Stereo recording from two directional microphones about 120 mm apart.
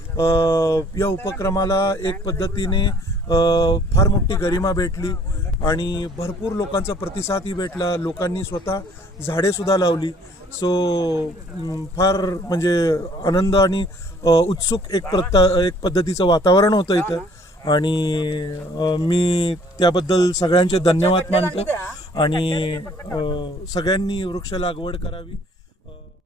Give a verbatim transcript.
या उपक्रमाला एक पद्धतीने फार मोठी गरिमा भेटली आणि भरपूर लोकांचा प्रतिसादही भेटला. लोकांनी स्वतः झाडे सुद्धा लावली. सो फार म्हणजे आनंद आणि उत्सुक एक प्रता एक पद्धतीचं वातावरण होतं इथं आणि मी त्याबद्दल सगळ्यांचे धन्यवाद मानतो आणि सगळ्यांनी वृक्ष लागवड करावी.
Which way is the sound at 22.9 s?
20° left (ahead or behind).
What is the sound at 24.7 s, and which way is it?
Speech, 45° left (ahead or behind).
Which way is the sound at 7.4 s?
40° left (ahead or behind).